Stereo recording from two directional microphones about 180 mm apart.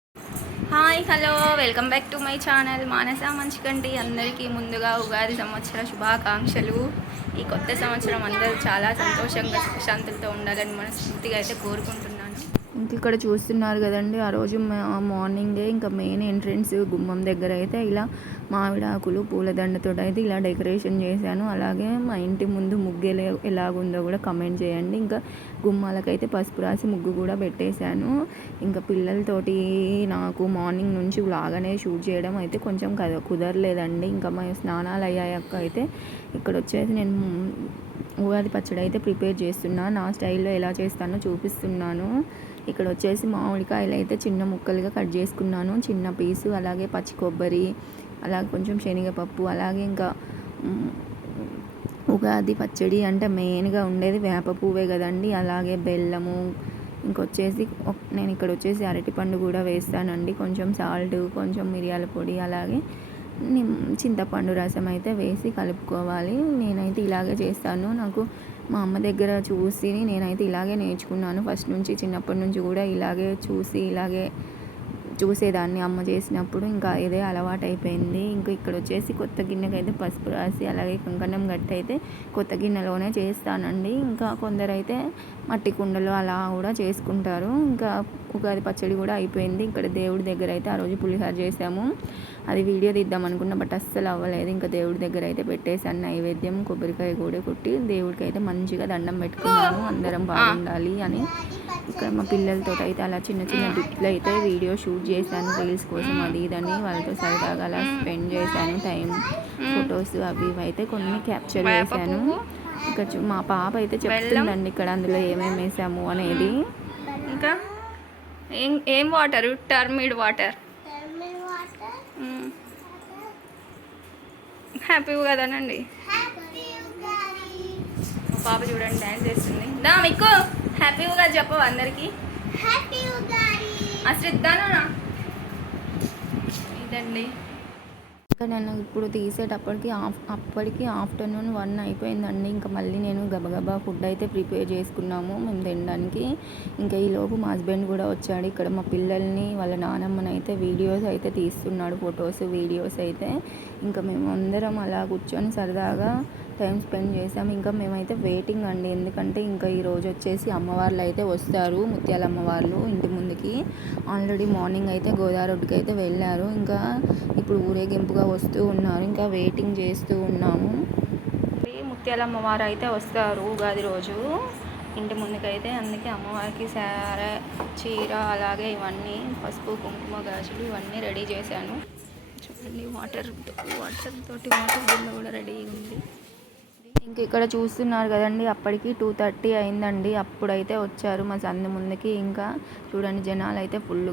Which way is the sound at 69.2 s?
10° right (ahead or behind).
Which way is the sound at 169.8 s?
25° right (ahead or behind).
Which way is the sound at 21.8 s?
15° right (ahead or behind).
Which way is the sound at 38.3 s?
15° right (ahead or behind).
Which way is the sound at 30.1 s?
5° right (ahead or behind).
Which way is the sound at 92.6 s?
10° left (ahead or behind).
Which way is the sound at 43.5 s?
15° right (ahead or behind).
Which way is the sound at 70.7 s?
55° left (ahead or behind).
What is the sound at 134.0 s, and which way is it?
Speech, 5° right (ahead or behind).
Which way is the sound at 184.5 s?
20° left (ahead or behind).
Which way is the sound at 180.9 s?
Centre (ahead or behind).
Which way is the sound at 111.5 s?
Centre (ahead or behind).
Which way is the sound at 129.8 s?
10° right (ahead or behind).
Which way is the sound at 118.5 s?
10° left (ahead or behind).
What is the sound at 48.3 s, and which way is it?
A woman's voice, 15° right (ahead or behind).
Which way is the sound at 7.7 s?
5° right (ahead or behind).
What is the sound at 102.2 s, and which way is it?
A woman's voice, 10° right (ahead or behind).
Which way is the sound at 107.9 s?
Centre (ahead or behind).